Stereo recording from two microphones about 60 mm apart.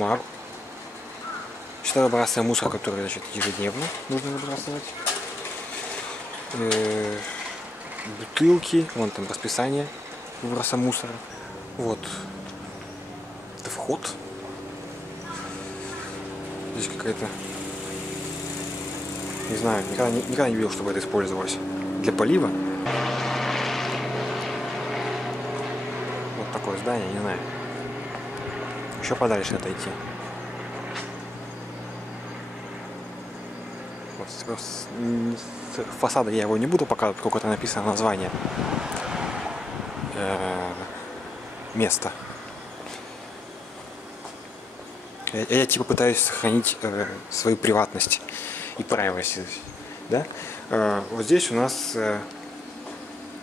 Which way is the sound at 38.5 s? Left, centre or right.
Centre.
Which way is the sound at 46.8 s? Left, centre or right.
Left.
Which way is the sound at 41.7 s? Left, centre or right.
Left.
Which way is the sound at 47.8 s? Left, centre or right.
Left.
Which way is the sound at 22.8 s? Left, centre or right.
Centre.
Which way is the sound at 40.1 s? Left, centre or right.
Centre.